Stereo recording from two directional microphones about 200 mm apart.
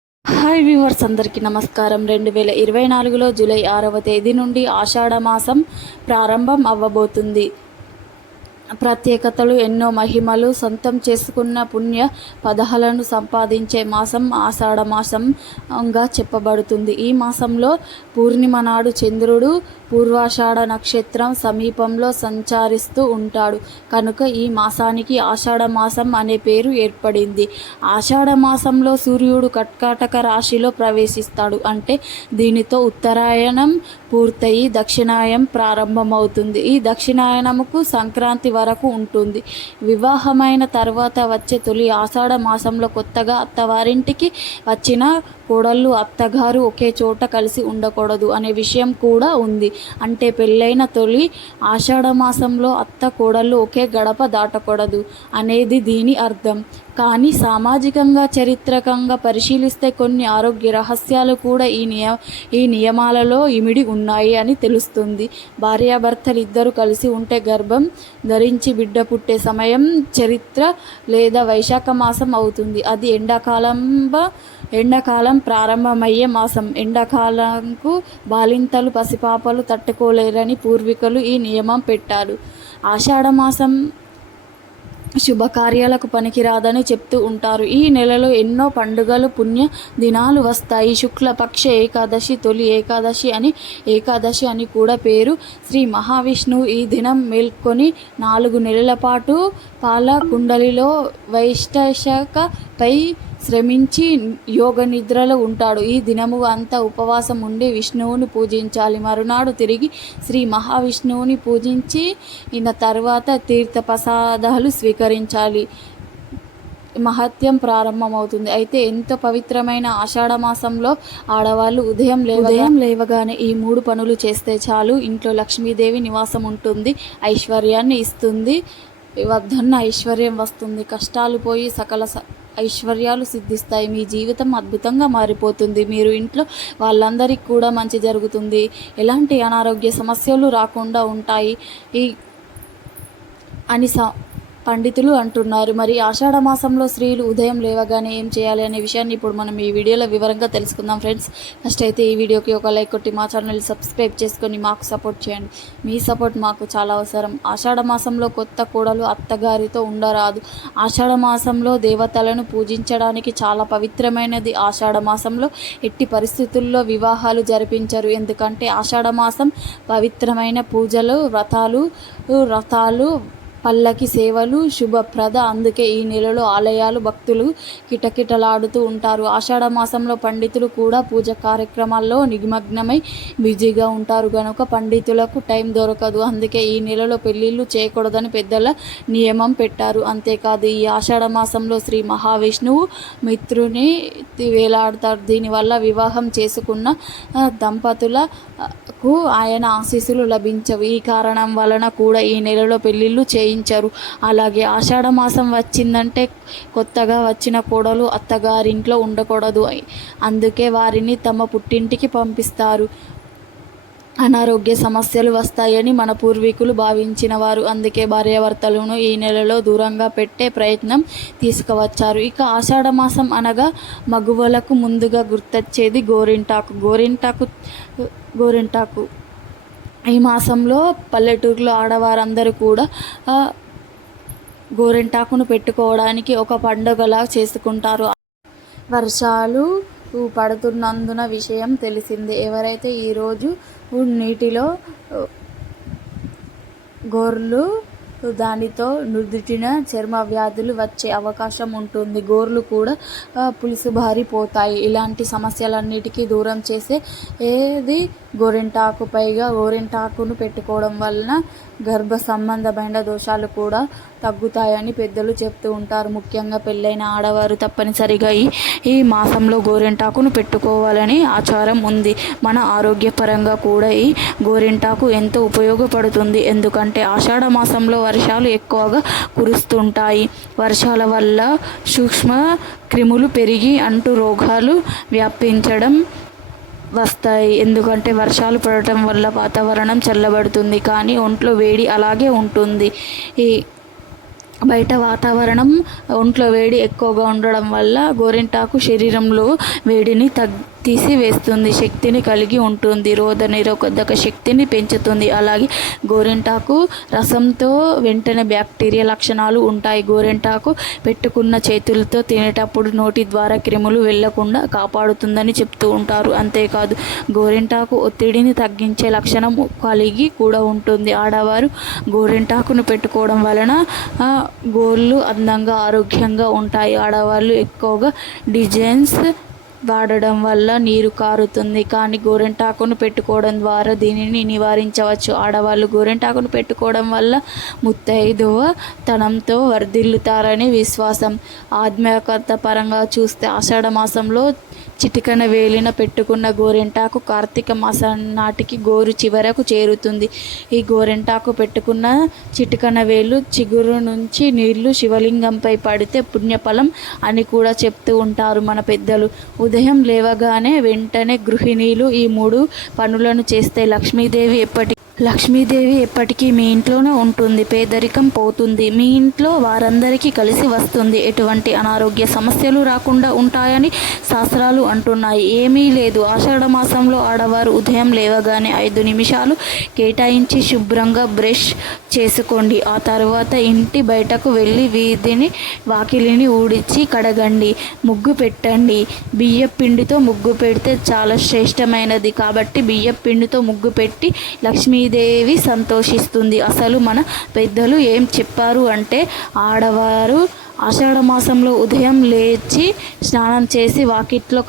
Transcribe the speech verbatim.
Hi viewers అందరికీ నమస్కారం. రెండు వేల ఇరవై నాలుగులో జూలై ఆరవ తేదీ నుండి ఆషాఢ మాసం ప్రారంభం అవ్వబోతుంది. ప్రత్యేకతలు, ఎన్నో మహిమలు సొంతం చేసుకున్న పుణ్య పదాలను సంపాదించే మాసం ఆషాఢ మాసంగా చెప్పబడుతుంది. ఈ మాసంలో పూర్ణిమ నాడు చంద్రుడు పూర్వాషాఢ నక్షత్రం సమీపంలో సంచరిస్తూ ఉంటాడు కనుక ఈ మాసానికి ఆషాఢ మాసం అనే పేరు ఏర్పడింది. ఆషాఢ మాసంలో సూర్యుడు కర్కాటక రాశిలో ప్రవేశిస్తాడు. అంటే దీనితో ఉత్తరాయణం పూర్తయి దక్షిణాయనం ప్రారంభమవుతుంది. ఈ దక్షిణాయనముకు సంక్రాంతి వరకు ఉంటుంది. వివాహమైన తర్వాత వచ్చే తొలి ఆషాఢ మాసంలో కొత్తగా అత్తవారింటికి వచ్చిన కోడళ్ళు అత్తగారు ఒకే చోట కలిసి ఉండకూడదు అనే విషయం కూడా ఉంది. అంటే పెళ్ళైన తొలి ఆషాఢ మాసంలో అత్త కోడళ్ళు ఒకే గడప దాటకూడదు అనేది దీని అర్థం. కానీ సామాజికంగా చరిత్రకంగా పరిశీలిస్తే కొన్ని ఆరోగ్య రహస్యాలు కూడా ఈ నియ ఈ నియమాలలో ఇమిడి ఉన్నాయి అని తెలుస్తుంది. భార్యాభర్తలు ఇద్దరు కలిసి ఉంటే గర్భం ధరించి బిడ్డ పుట్టే సమయం చరిత్ర లేదా వైశాఖ మాసం అవుతుంది. అది ఎండాకాలం ఎండాకాలం ప్రారంభమయ్యే మాసం. ఎండాకాలంకు బాలింతలు పసిపాపలు తట్టుకోలేరని పూర్వీకులు ఈ నియమం పెట్టారు. ఆషాఢ మాసం శుభకార్యాలకు పనికిరాదని చెప్తూ ఉంటారు. ఈ నెలలో ఎన్నో పండుగలు పుణ్య దినాలు వస్తాయి. శుక్లపక్ష ఏకాదశి, తొలి ఏకాదశి అని ఏకాదశి అని కూడా పేరు. శ్రీ మహావిష్ణువు ఈ దినం మేల్కొని నాలుగు నెలల పాటు పాల కుండలిలో వైష్టశకపై శ్రమించి యోగ నిద్రలో ఉంటాడు. ఈ దినము అంతా ఉపవాసం ఉండి విష్ణువుని పూజించాలి. మరునాడు తిరిగి శ్రీ మహావిష్ణువుని పూజించి ఇన్న తర్వాత తీర్థప్రసాదాలు స్వీకరించాలి. మహత్యం ప్రారంభమవుతుంది. అయితే ఎంతో పవిత్రమైన ఆషాఢ మాసంలో ఆడవాళ్ళు ఉదయం లేవ ఉదయం లేవగానే ఈ మూడు పనులు చేస్తే చాలు. ఇంట్లో లక్ష్మీదేవి నివాసం ఉంటుంది, ఐశ్వర్యాన్ని ఇస్తుంది, వద్దన్న ఐశ్వర్యం వస్తుంది, కష్టాలు పోయి సకల ఐశ్వర్యాలు సిద్ధిస్తాయి, మీ జీవితం అద్భుతంగా మారిపోతుంది, మీరు ఇంట్లో వాళ్ళందరికీ కూడా మంచి జరుగుతుంది, ఎలాంటి అనారోగ్య సమస్యలు రాకుండా ఉంటాయి ఈ అని స పండితులు అంటున్నారు. మరి ఆషాఢ మాసంలో స్త్రీలు ఉదయం లేవగానే ఏం చేయాలి అనే విషయాన్ని ఇప్పుడు మనం ఈ వీడియోలో వివరంగా తెలుసుకుందాం ఫ్రెండ్స్. ఫస్ట్ అయితే ఈ వీడియోకి ఒక లైక్ కొట్టి మా ఛానల్ సబ్స్క్రైబ్ చేసుకొని మాకు సపోర్ట్ చేయండి. మీ సపోర్ట్ మాకు చాలా అవసరం. ఆషాఢ మాసంలో కొత్త కోడలు అత్తగారితో ఉండరాదు. ఆషాఢ మాసంలో దేవతలను పూజించడానికి చాలా పవిత్రమైనది. ఆషాఢ మాసంలో ఎట్టి పరిస్థితుల్లో వివాహాలు జరిపించరు. ఎందుకంటే ఆషాఢ మాసం పవిత్రమైన పూజలు, వ్రతాలు వ్రతాలు పల్లకి సేవలు శుభప్రద. అందుకే ఈ నెలలో ఆలయాలు భక్తులు కిటకిటలాడుతూ ఉంటారు. ఆషాఢ మాసంలో పండితులు కూడా పూజ కార్యక్రమాల్లో నిమగ్నమై బిజీగా ఉంటారు కనుక పండితులకు టైం దొరకదు. అందుకే ఈ నెలలో పెళ్ళిళ్ళు చేయకూడదని పెద్దల నియమం పెట్టారు. అంతేకాదు ఈ ఆషాఢ మాసంలో శ్రీ మహావిష్ణువు మిత్రుని వేలాడతారు. దీనివల్ల వివాహం చేసుకున్న దంపతులకు ఆయన ఆశీస్సులు లభించవు. ఈ కారణం వలన కూడా ఈ నెలలో పెళ్ళిళ్ళు చేయ అలాగే ఆషాఢ మాసం వచ్చిందంటే కొత్తగా వచ్చిన కోడలు అత్తగారింట్లో ఉండకూడదు. అందుకే వారిని తమ పుట్టింటికి పంపిస్తారు. అనారోగ్య సమస్యలు వస్తాయని మన పూర్వీకులు భావించిన వారు. అందుకే భార్యాభర్తలను ఈ నెలలో దూరంగా పెట్టే ప్రయత్నం తీసుకువచ్చారు. ఇక ఆషాఢమాసం అనగా మగువలకు ముందుగా గుర్తొచ్చేది గోరింటాకు. గోరింటాకు గోరింటాకు ఈ మాసంలో పల్లెటూరులో ఆడవారందరూ కూడా గోరింటాకును పెట్టుకోవడానికి ఒక పండుగలా చేసుకుంటారు. వర్షాలు పడుతున్నందున విషయం తెలిసిందే. ఎవరైతే ఈరోజు నీటిలో గోర్లు దానితో నుదిటిన చర్మ వ్యాధులు వచ్చే అవకాశం ఉంటుంది. గోర్లు కూడా పులుసు బారిపోతాయి. ఇలాంటి సమస్యలన్నిటికీ దూరం చేసే ఏది గోరింటాకు. పైగా గోరింటాకును పెట్టుకోవడం వలన గర్భ సంబంధమైన దోషాలు కూడా తగ్గుతాయని పెద్దలు చెప్తూ ఉంటారు. ముఖ్యంగా పెళ్ళైన ఆడవారు తప్పనిసరిగా ఈ ఈ మాసంలో గోరింటాకును పెట్టుకోవాలని ఆచారం ఉంది. మన ఆరోగ్యపరంగా కూడా ఈ గోరింటాకు ఎంతో ఉపయోగపడుతుంది. ఎందుకంటే ఆషాఢ మాసంలో వర్షాలు ఎక్కువగా కురుస్తుంటాయి. వర్షాల వల్ల సూక్ష్మ క్రిములు పెరిగి అంటు రోగాలు వ్యాపించడం వస్తాయి. ఎందుకంటే వర్షాలు పడటం వల్ల వాతావరణం చల్లబడుతుంది, కానీ ఒంట్లో వేడి అలాగే ఉంటుంది. ఈ బయట వాతావరణం ఒంట్లో వేడి ఎక్కువగా ఉండడం వల్ల గోరింటాకు శరీరంలో వేడిని తగ్ తీసివేస్తుంది, శక్తిని కలిగి ఉంటుంది, రోగ నిరోధక శక్తిని పెంచుతుంది. అలాగే గోరింటాకు రసంతో వెంటనే బ్యాక్టీరియా లక్షణాలు ఉంటాయి. గోరింటాకు పెట్టుకున్న చేతులతో తినేటప్పుడు నోటి ద్వారా క్రిములు వెళ్లకుండా కాపాడుతుందని చెప్తూ ఉంటారు. అంతేకాదు గోరింటాకు ఒత్తిడిని తగ్గించే లక్షణం కలిగి కూడా ఉంటుంది. ఆడవారు గోరింటాకును పెట్టుకోవడం వలన గోళ్ళు అందంగా ఆరోగ్యంగా ఉంటాయి. ఆడవాళ్ళు ఎక్కువగా డిజైన్స్ వాడడం వల్ల నీరు కారుతుంది, కానీ గోరింటాకును పెట్టుకోవడం ద్వారా దీనిని నివారించవచ్చు. ఆడవాళ్ళు గోరింటాకును పెట్టుకోవడం వల్ల ముత్తైదువ తనంతో వర్ధిల్లుతారని విశ్వాసం. ఆధ్యాత్మికత పరంగా చూస్తే ఆషాఢ మాసంలో చిటికన వేలిన పెట్టుకున్న గోరింటాకు కార్తీక మాసం నాటికి గోరు చివరకు చేరుతుంది. ఈ గోరింటాకు పెట్టుకున్న చిటికన వేలు చిగురు నుంచి నీళ్లు శివలింగంపై పడితే పుణ్యఫలం అని కూడా చెప్తూ ఉంటారు మన పెద్దలు. ఉదయం లేవగానే వెంటనే గృహిణీలు ఈ మూడు పనులను చేస్తే లక్ష్మీదేవి ఎప్పటి లక్ష్మీదేవి ఎప్పటికీ మీ ఇంట్లోనే ఉంటుంది. పేదరికం పోతుంది, మీ ఇంట్లో వారందరికీ కలిసి వస్తుంది, ఎటువంటి అనారోగ్య సమస్యలు రాకుండా ఉంటాయని శాస్త్రాలు అంటున్నాయి. ఏమీ లేదు, ఆషాఢ మాసంలో ఆడవారు ఉదయం లేవగానే ఐదు నిమిషాలు కేటాయించి శుభ్రంగా బ్రష్ చేసుకోండి. ఆ తర్వాత ఇంటి బయటకు వెళ్ళి వీధిని వాకిలిని ఊడ్చి కడగండి, ముగ్గు పెట్టండి. బియ్య పిండితో ముగ్గు పెడితే చాలా శ్రేష్టమైనది కాబట్టి బియ్య పిండితో ముగ్గు పెట్టి లక్ష్మీ దేవి సంతోషిస్తుంది. అసలు మన పెద్దలు ఏం చెప్పారు అంటే, ఆడవారు ఆషాఢ మాసంలో ఉదయం లేచి స్నానం చేసి వాకిట్లో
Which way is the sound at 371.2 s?
50° right (ahead or behind).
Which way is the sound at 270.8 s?
50° right (ahead or behind).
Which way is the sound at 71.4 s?
30° right (ahead or behind).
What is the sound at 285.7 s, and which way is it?
Speech, 50° right (ahead or behind).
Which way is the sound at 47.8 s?
30° right (ahead or behind).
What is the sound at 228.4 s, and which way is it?
Speech, 40° right (ahead or behind).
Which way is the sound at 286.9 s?
45° right (ahead or behind).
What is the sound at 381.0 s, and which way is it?
Speech, 50° right (ahead or behind).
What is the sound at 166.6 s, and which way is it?
Speech, 25° right (ahead or behind).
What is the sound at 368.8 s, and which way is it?
Speech, 50° right (ahead or behind).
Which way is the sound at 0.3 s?
40° right (ahead or behind).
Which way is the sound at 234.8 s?
35° right (ahead or behind).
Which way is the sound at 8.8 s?
30° right (ahead or behind).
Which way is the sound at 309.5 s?
45° right (ahead or behind).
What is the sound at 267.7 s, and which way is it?
Speech, 50° right (ahead or behind).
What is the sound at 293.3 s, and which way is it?
Speech, 40° right (ahead or behind).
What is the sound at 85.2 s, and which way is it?
A woman's voice, 30° right (ahead or behind).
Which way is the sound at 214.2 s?
35° right (ahead or behind).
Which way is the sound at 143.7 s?
30° right (ahead or behind).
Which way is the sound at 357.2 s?
40° right (ahead or behind).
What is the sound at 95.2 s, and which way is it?
A woman's voice, 25° right (ahead or behind).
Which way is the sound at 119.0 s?
25° right (ahead or behind).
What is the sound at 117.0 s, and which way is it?
A woman's voice, 25° right (ahead or behind).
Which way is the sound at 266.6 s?
25° right (ahead or behind).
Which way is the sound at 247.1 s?
15° right (ahead or behind).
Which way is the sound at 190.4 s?
25° right (ahead or behind).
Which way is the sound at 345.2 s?
50° right (ahead or behind).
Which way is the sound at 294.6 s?
50° right (ahead or behind).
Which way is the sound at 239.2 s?
20° right (ahead or behind).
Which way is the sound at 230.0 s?
40° right (ahead or behind).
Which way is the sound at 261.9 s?
15° right (ahead or behind).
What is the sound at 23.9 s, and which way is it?
A woman's voice, 25° right (ahead or behind).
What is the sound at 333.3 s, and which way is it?
Speech, 40° right (ahead or behind).